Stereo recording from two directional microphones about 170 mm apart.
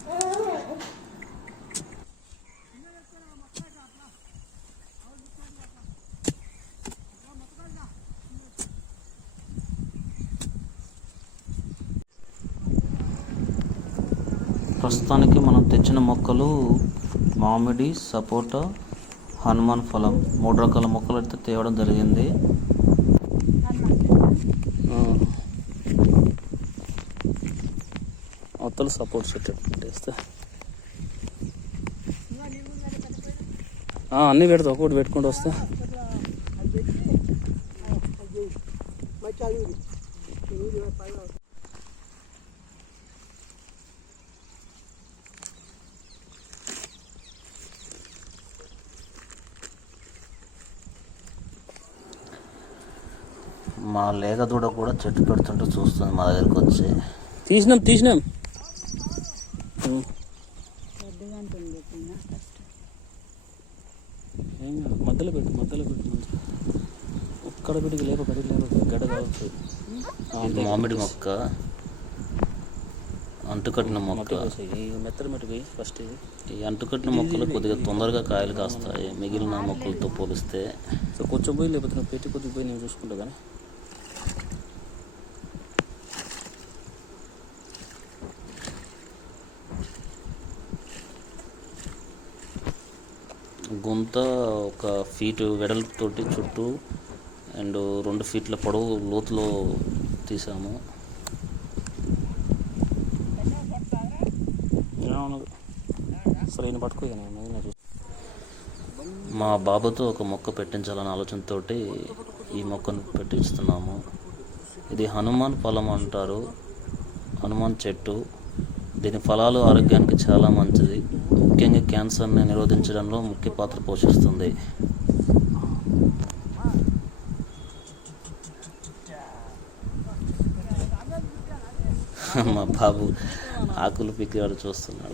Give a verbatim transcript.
ప్రస్తుతానికి మనం తెచ్చిన మొక్కలు మామిడి, సపోటా, హనుమాన్ ఫలం మూడు రకాల మొక్కలు అయితే తేవడం జరిగింది. అవతల సపోర్ట్ చెట్టు వేస్తే అన్నీ పెడతా, ఒకటి పెట్టుకుంటూ వస్తే మా లేగ దూడ కూడా చెట్టు పెడుతుంటే చూస్తుంది మా దగ్గరికి వచ్చి. తీసినాం తీసినాం మధ్యలో పెట్టు మధ్యలో పెట్టు ఒక్కడ పెట్టి లేక పడి లేక గడ కావచ్చు. మామిడి మొక్క అంటుకట్టిన మొక్క మెత్తలు మెట్టుపోయి ఫస్ట్ ఈ అంటుకట్టిన మొక్కలు కొద్దిగా తొందరగా కాయలు కాస్తాయి మిగిలిన మొక్కలతో పోలిస్తే. సో కొంచెం పోయి లేకపోతే పెట్టి కొంచెం పోయి నేను చూసుకుంటా. కానీ గుంత ఒక ఫీటు వెడల్పుతోటి చుట్టూ అండ్ రెండు ఫీట్ల పొడవు లోతులో తీసాము. మా బాబుతో ఒక మొక్క పెట్టించాలనే ఆలోచనతో ఈ మొక్కను పెట్టిస్తున్నాము. ఇది హనుమాన్ ఫలం అంటారు, హనుమాన్ చెట్టు. దీని ఫలాలు ఆరోగ్యానికి చాలా మంచిది, ముఖ్యంగా క్యాన్సర్ని నిరోధించడంలో ముఖ్య పాత్ర పోషిస్తుంది. మా బాబు ఆకులు పిక్కివాడు చూస్తున్నాడు.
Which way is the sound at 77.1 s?
30° right (ahead or behind).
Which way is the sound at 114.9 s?
5° left (ahead or behind).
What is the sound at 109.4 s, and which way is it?
Speech, 5° left (ahead or behind).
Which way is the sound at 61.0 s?
40° left (ahead or behind).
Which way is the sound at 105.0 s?
25° right (ahead or behind).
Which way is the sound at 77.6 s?
5° left (ahead or behind).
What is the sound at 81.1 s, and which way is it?
Speech, 25° right (ahead or behind).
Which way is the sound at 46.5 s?
15° right (ahead or behind).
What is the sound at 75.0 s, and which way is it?
Speech, 25° right (ahead or behind).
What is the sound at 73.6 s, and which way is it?
Speech, 5° left (ahead or behind).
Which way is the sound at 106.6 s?
25° right (ahead or behind).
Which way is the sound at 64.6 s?
30° right (ahead or behind).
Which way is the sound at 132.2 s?
5° right (ahead or behind).